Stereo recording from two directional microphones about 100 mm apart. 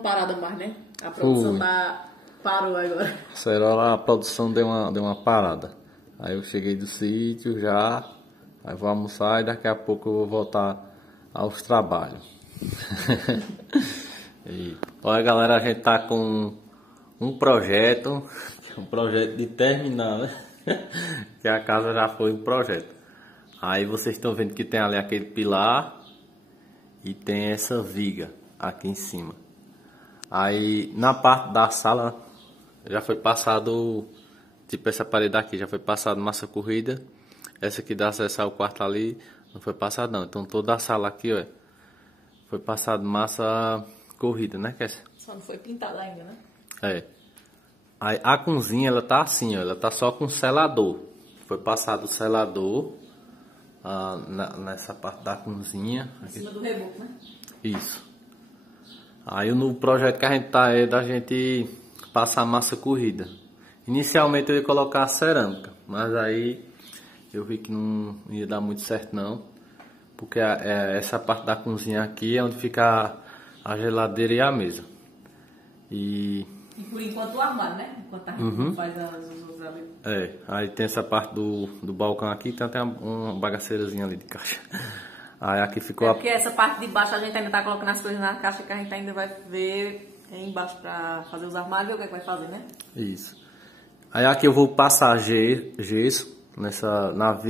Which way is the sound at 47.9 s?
25° left (ahead or behind).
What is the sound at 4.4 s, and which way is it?
Speech, 35° left (ahead or behind).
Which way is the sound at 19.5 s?
70° left (ahead or behind).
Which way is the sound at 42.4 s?
15° left (ahead or behind).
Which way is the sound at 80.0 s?
20° left (ahead or behind).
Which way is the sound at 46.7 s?
15° left (ahead or behind).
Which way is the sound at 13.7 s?
25° left (ahead or behind).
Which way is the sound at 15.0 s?
20° left (ahead or behind).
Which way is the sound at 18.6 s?
75° left (ahead or behind).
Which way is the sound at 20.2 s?
90° left.